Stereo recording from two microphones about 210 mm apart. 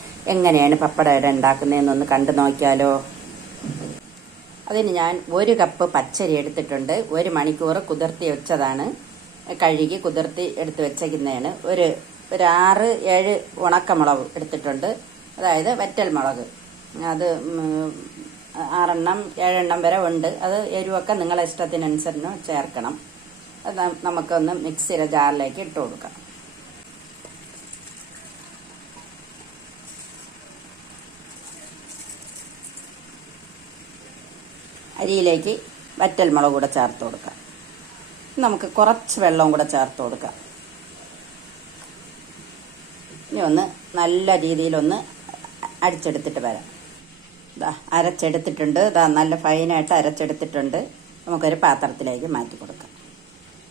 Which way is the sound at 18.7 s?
25° right (ahead or behind).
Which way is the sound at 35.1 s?
30° right (ahead or behind).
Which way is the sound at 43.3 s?
30° right (ahead or behind).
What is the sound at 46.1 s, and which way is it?
A woman's voice, 25° right (ahead or behind).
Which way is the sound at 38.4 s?
35° right (ahead or behind).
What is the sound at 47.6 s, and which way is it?
A woman's voice, 30° right (ahead or behind).